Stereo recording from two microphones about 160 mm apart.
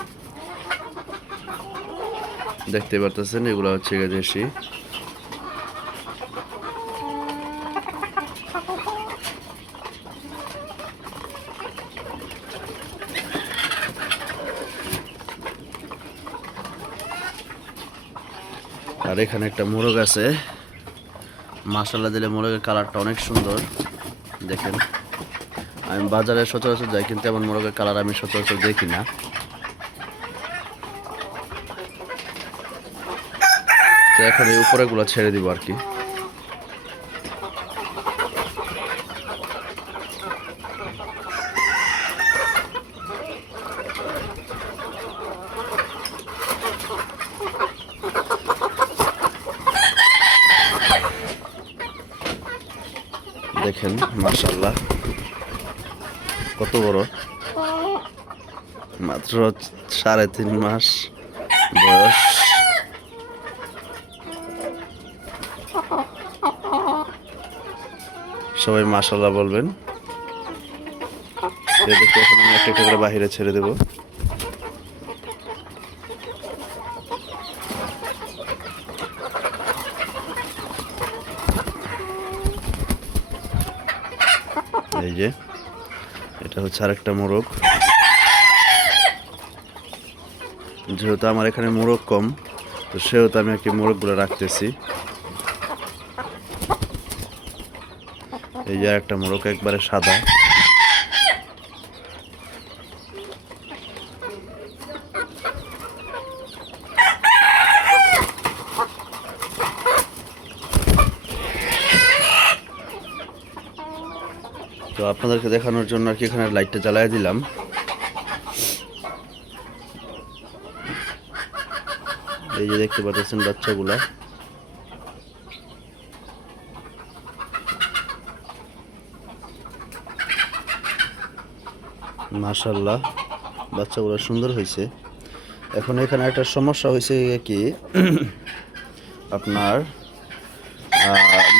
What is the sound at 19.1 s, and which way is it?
Speech, 10° left (ahead or behind).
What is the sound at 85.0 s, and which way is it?
Chicken, centre (ahead or behind).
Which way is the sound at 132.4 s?
15° right (ahead or behind).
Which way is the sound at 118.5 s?
30° left (ahead or behind).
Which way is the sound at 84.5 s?
25° left (ahead or behind).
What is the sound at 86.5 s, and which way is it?
Speech, centre (ahead or behind).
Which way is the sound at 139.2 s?
5° right (ahead or behind).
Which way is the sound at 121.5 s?
15° right (ahead or behind).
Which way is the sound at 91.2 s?
10° left (ahead or behind).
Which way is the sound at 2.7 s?
5° left (ahead or behind).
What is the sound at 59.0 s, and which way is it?
Speech, 10° left (ahead or behind).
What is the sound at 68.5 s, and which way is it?
Speech, 10° right (ahead or behind).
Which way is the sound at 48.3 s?
25° left (ahead or behind).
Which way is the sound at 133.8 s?
10° right (ahead or behind).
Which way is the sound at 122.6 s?
10° right (ahead or behind).